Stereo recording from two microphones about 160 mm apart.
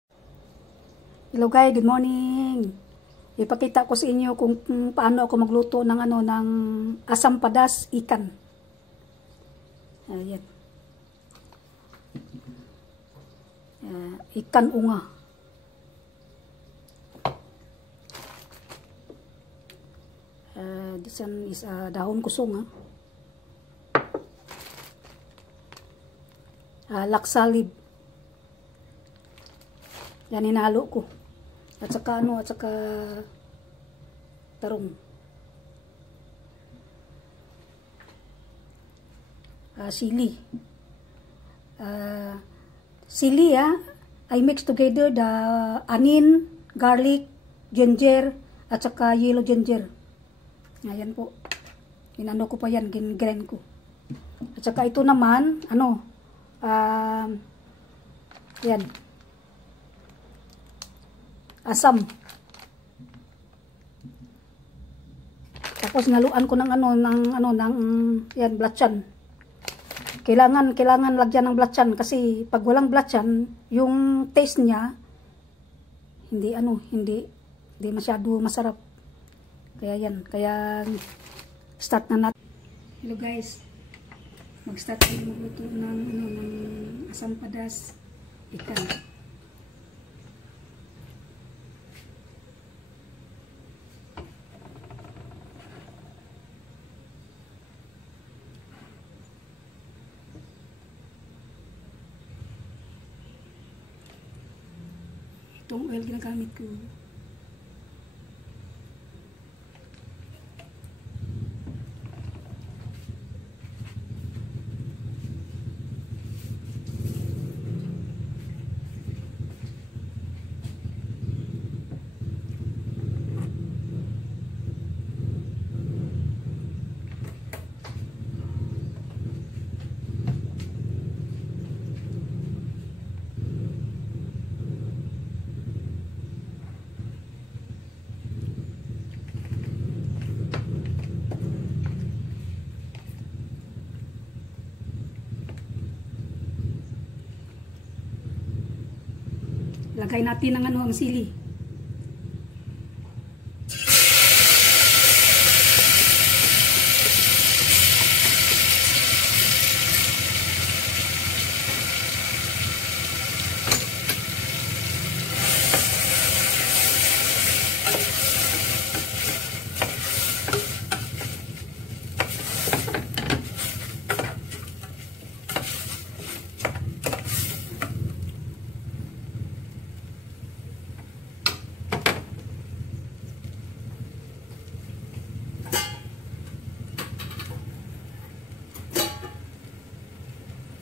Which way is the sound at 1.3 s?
25° left (ahead or behind).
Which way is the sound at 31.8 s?
20° left (ahead or behind).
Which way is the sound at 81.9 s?
25° left (ahead or behind).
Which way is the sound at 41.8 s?
25° left (ahead or behind).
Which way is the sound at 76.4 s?
25° left (ahead or behind).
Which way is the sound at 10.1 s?
35° left (ahead or behind).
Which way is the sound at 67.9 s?
25° left (ahead or behind).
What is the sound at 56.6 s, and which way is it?
A woman's voice, 30° left (ahead or behind).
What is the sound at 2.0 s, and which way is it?
A woman's voice, 30° left (ahead or behind).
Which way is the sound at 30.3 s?
30° left (ahead or behind).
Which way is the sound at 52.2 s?
15° left (ahead or behind).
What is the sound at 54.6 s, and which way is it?
A woman's voice, 30° left (ahead or behind).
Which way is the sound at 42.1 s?
15° left (ahead or behind).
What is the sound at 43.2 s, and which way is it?
Speech, 25° left (ahead or behind).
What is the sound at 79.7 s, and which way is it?
Speech, 30° left (ahead or behind).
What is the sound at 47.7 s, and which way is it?
A woman's voice, 20° left (ahead or behind).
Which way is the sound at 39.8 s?
30° left (ahead or behind).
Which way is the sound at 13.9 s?
25° left (ahead or behind).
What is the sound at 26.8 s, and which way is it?
Speech, 25° left (ahead or behind).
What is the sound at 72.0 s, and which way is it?
A woman's voice, 25° left (ahead or behind).